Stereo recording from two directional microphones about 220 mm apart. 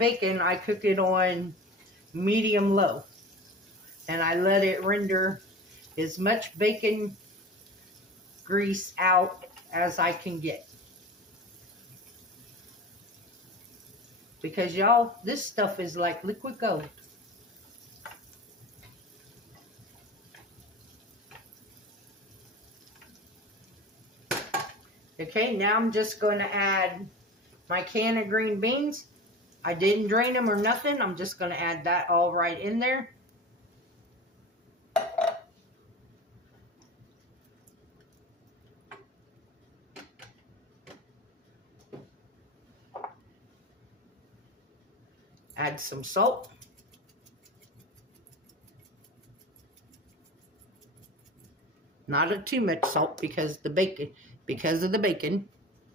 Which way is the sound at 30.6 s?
60° right (ahead or behind).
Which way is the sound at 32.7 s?
65° right (ahead or behind).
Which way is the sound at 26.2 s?
55° right (ahead or behind).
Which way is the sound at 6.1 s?
55° right (ahead or behind).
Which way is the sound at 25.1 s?
65° right (ahead or behind).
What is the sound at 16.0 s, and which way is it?
Speech, 50° right (ahead or behind).